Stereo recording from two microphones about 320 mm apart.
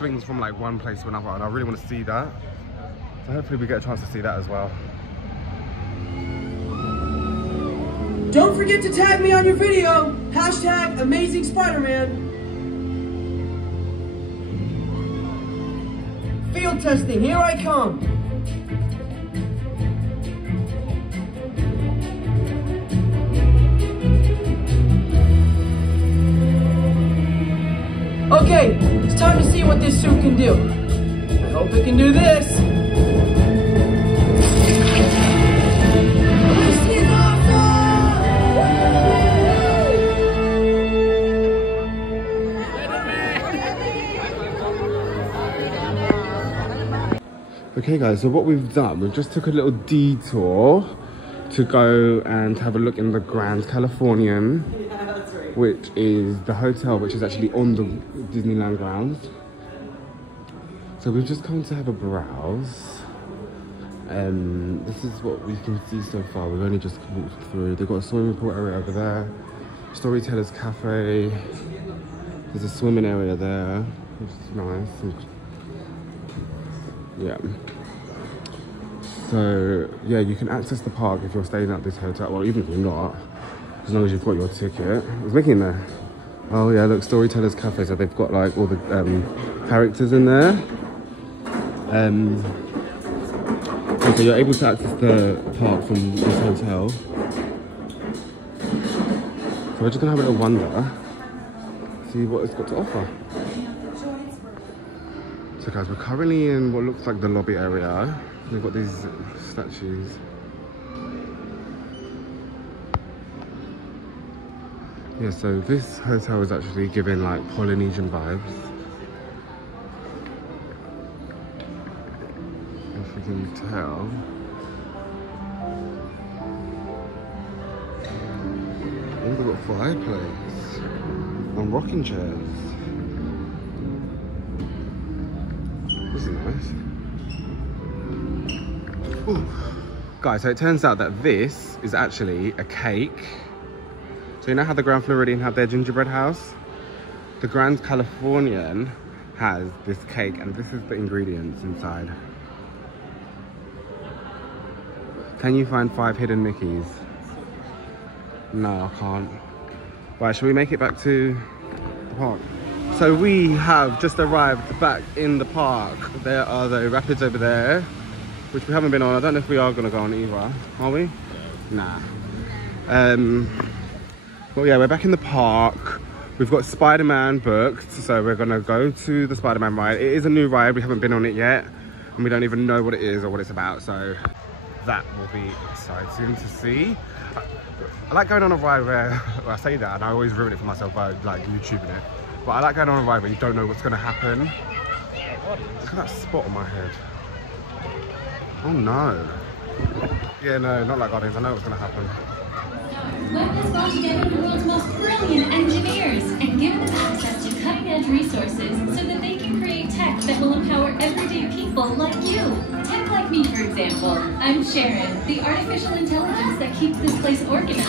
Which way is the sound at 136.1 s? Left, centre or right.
Centre.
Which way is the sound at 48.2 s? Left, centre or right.
Centre.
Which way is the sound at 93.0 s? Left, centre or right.
Centre.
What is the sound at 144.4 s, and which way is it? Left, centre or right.
A man's voice, centre.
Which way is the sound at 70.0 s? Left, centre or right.
Centre.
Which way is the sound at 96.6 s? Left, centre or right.
Centre.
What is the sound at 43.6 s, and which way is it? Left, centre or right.
Chatter, centre.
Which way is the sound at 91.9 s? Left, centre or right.
Centre.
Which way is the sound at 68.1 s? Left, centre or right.
Centre.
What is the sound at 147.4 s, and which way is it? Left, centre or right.
A man's voice, centre.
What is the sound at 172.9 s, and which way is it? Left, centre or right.
Speech, centre.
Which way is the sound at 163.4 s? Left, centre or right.
Centre.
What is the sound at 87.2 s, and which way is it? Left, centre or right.
Speech, centre.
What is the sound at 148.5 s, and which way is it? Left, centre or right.
Speech, right.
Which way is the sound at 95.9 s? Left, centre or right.
Centre.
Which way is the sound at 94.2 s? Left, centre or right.
Centre.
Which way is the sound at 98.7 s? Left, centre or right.
Centre.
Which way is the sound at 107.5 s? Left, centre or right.
Right.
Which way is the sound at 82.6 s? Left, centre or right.
Centre.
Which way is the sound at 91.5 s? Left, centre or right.
Centre.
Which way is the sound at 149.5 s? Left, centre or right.
Centre.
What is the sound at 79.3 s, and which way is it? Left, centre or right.
Speech, centre.